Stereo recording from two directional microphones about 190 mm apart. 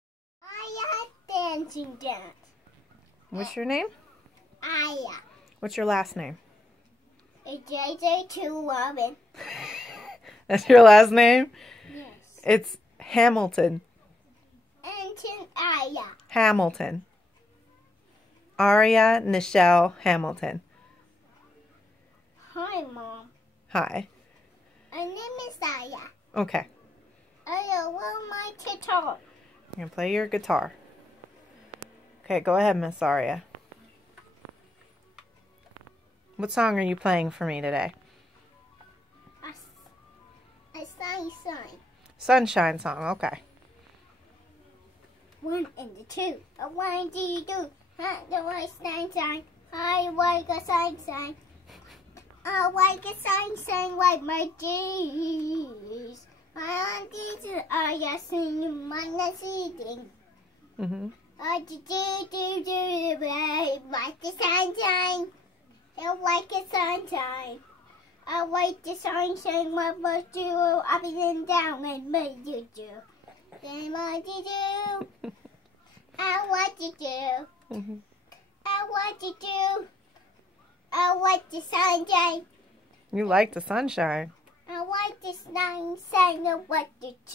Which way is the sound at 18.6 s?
5° left (ahead or behind).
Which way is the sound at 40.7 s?
20° left (ahead or behind).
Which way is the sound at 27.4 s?
15° left (ahead or behind).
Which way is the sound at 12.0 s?
15° left (ahead or behind).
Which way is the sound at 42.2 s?
5° right (ahead or behind).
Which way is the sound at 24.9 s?
15° left (ahead or behind).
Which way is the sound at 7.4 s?
15° left (ahead or behind).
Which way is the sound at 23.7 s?
5° left (ahead or behind).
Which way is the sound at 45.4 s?
15° left (ahead or behind).